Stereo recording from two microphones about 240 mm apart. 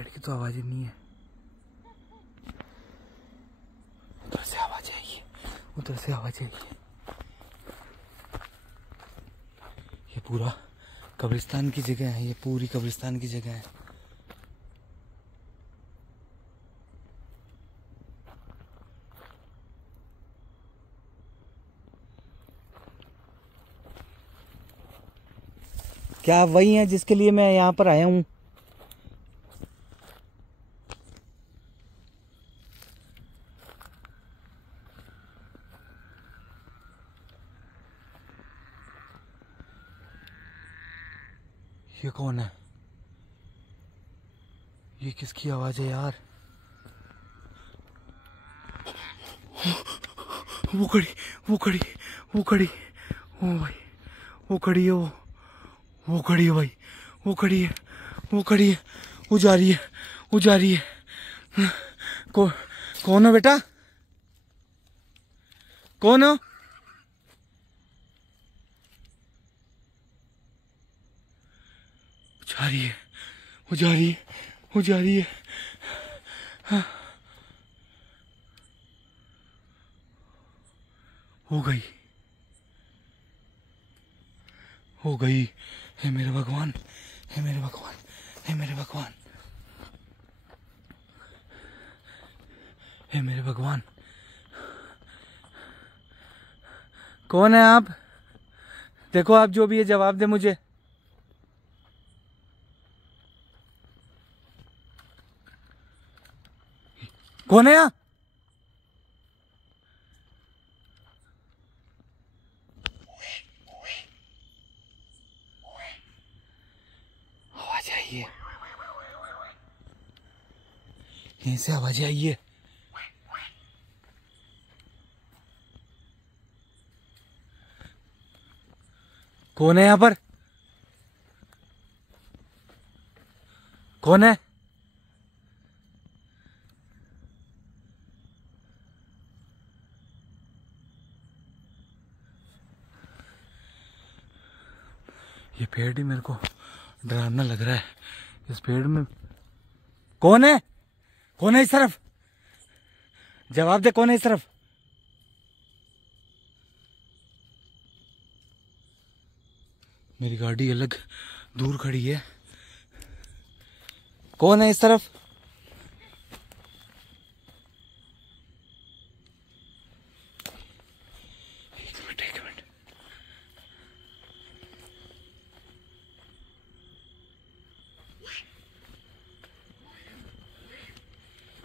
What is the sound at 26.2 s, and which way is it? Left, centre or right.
Speech, right.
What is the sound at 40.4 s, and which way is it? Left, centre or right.
Frog, right.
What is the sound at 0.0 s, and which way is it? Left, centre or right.
Speech, centre.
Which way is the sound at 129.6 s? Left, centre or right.
Right.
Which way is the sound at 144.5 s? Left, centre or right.
Right.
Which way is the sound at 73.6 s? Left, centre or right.
Right.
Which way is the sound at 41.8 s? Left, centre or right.
Centre.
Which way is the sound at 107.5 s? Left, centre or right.
Right.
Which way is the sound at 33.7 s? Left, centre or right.
Centre.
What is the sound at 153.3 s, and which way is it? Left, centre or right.
Speech, centre.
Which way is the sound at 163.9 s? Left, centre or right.
Centre.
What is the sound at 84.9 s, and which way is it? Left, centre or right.
Speech, centre.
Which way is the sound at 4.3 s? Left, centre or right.
Centre.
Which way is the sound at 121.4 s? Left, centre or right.
Centre.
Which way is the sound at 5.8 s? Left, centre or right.
Centre.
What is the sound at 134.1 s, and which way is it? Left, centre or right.
Speech, centre.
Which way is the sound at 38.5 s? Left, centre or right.
Right.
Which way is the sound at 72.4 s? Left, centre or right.
Centre.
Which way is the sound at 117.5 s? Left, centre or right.
Right.